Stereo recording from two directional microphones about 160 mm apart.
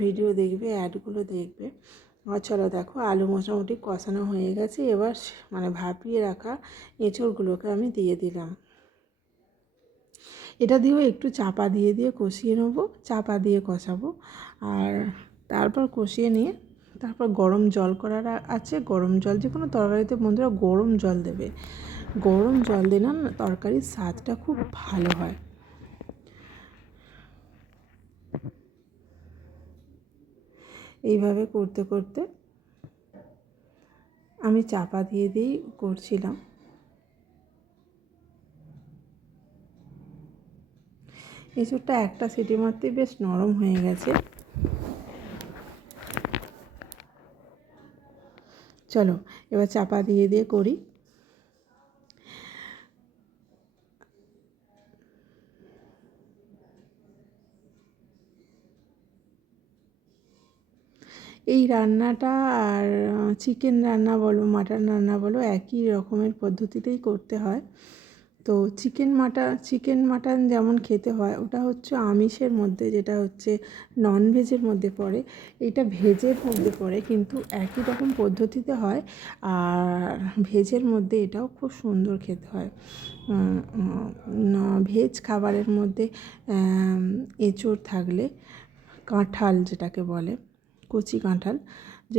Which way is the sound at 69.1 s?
20° right (ahead or behind).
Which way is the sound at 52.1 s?
25° right (ahead or behind).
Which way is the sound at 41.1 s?
20° right (ahead or behind).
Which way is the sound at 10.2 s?
20° right (ahead or behind).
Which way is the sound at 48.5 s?
20° right (ahead or behind).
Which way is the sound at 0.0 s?
20° right (ahead or behind).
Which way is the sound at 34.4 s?
20° right (ahead or behind).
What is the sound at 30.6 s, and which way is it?
A woman's voice, 20° right (ahead or behind).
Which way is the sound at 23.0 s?
15° right (ahead or behind).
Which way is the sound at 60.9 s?
20° right (ahead or behind).